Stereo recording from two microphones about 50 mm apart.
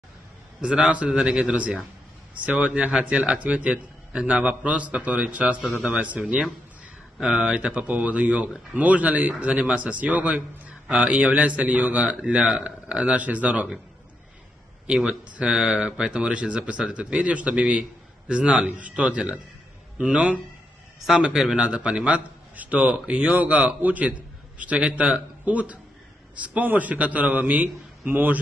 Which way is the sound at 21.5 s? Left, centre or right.
Right.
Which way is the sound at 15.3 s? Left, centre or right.
Right.